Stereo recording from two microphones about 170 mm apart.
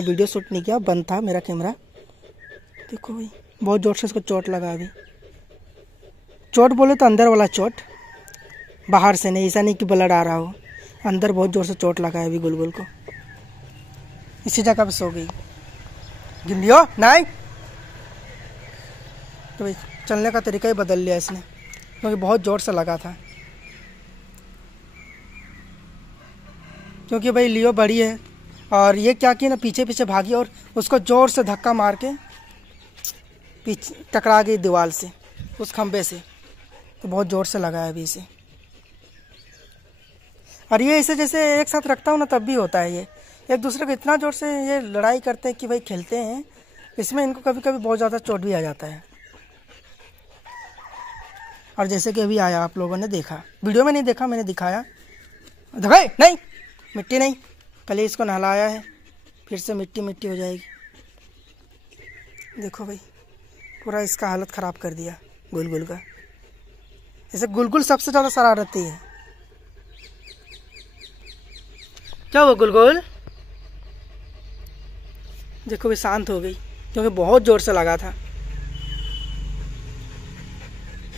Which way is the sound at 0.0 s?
5° right (ahead or behind).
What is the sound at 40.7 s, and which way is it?
Speech, 5° right (ahead or behind).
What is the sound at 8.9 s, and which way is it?
Speech, 10° right (ahead or behind).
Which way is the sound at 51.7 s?
5° right (ahead or behind).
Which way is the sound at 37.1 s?
10° right (ahead or behind).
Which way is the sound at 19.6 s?
Centre (ahead or behind).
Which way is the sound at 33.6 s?
5° right (ahead or behind).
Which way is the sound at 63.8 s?
Centre (ahead or behind).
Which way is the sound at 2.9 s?
15° right (ahead or behind).